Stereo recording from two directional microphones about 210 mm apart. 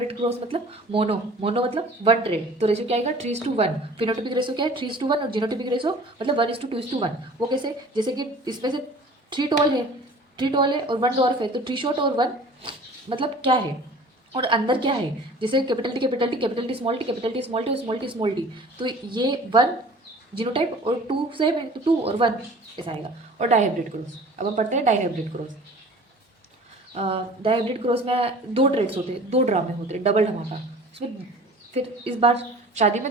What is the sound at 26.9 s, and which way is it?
Speech, 25° right (ahead or behind).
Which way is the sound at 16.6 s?
25° right (ahead or behind).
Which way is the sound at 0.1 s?
30° right (ahead or behind).